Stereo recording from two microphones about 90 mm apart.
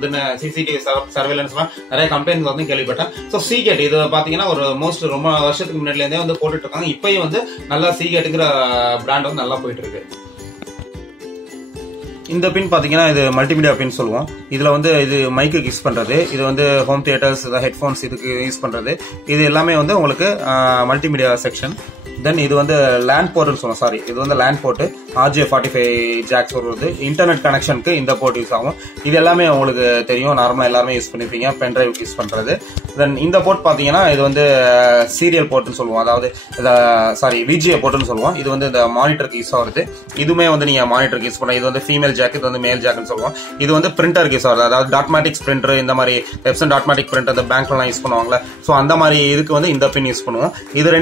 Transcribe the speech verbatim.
CCTV சர்வேலன்ஸ்லாம் நிறைய companies வந்து கேள்விப்பட்டேன். ஸோ சீகேட் இது பாத்தீங்கன்னா ஒரு மோஸ்ட் ரொம்ப வருஷத்துக்கு முன்னாடில இருந்தே வந்து போட்டுட்டு இருக்காங்க. இப்பயும் வந்து நல்லா சீகேட்டுங்கிற பிராண்ட் வந்து நல்லா போயிட்டு இருக்கு. இந்த பின் பாத்தீங்கன்னா இது மல்டிமீடியா பின் சொல்லுவோம். இதுல வந்து இது மைக்கு யூஸ் பண்றது, இது வந்து ஹோம் தியேட்டர்ஸ், ஹெட்போன்ஸ் இதுக்கு யூஸ் பண்றது, இது எல்லாமே வந்து உங்களுக்கு மல்டிமீடியா செக்ஷன். தென் இது வந்து லேண்ட் போர்ட்னு சொல்லுவோம். சாரி, இது வந்து land board RJ forty five Jacks வருது. இன்டர்நெட் கனெக்ஷனுக்கு இந்த போர்ட் யூஸ் ஆகும். இது எல்லாமே உங்களுக்கு தெரியும், நார்மலா எல்லாருமே யூஸ் பண்ணிருப்பீங்க, பென் டிரைவ் யூஸ் பண்றது. தென் இந்த போர்ட் பாத்தீங்கன்னா இது வந்து சீரியல் போர்ட்னு சொல்லுவோம், அதாவது சாரி விஜிஏ போர்ட்னு சொல்லுவோம். இது வந்து இந்த மானிட்டருக்கு யூஸ் ஆகுது. இதுவுமே வந்து நீங்க மானிட்டருக்கு யூஸ் பண்ணலாம். இது வந்து ஃபீமேல் ஜாக், இது வந்து மேல் ஜாக்னு சொல்லுவோம். இது வந்து பிரிண்டருக்கு யூஸ் ஆகுது, அதாவது டாட்மேட்டிக்ஸ் பிரிண்டர், இந்த மாதிரி எப்சன் டாட்மேட்டிக் பிரிண்டர் அந்த பேங்க்ல எல்லாம் யூஸ் பண்ணுவாங்களா, சோ அந்த மாதிரி இதுக்கு வந்து இந்த பின் யூஸ் பண்ணுவோம். இது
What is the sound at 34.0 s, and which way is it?
Speech, 35° right (ahead or behind).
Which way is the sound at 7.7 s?
55° right (ahead or behind).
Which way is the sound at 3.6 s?
50° right (ahead or behind).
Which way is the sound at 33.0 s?
30° right (ahead or behind).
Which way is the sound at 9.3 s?
Centre (ahead or behind).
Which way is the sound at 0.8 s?
55° right (ahead or behind).